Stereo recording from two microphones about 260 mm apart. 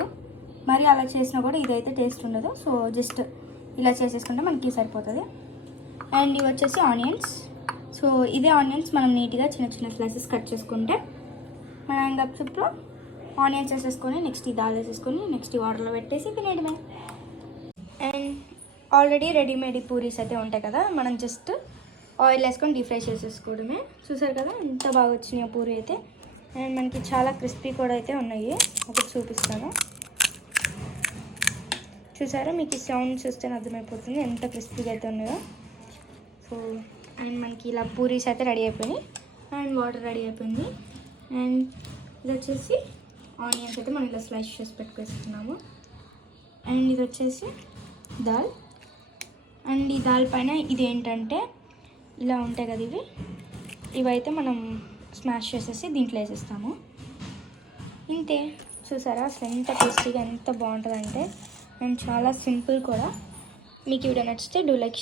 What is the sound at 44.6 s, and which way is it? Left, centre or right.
A woman's voice, right.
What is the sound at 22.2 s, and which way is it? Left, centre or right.
A woman's voice, centre.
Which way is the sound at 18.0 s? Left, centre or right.
Centre.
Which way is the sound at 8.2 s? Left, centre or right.
Centre.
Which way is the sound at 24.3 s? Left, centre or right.
Centre.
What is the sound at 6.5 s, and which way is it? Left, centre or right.
A woman's voice, centre.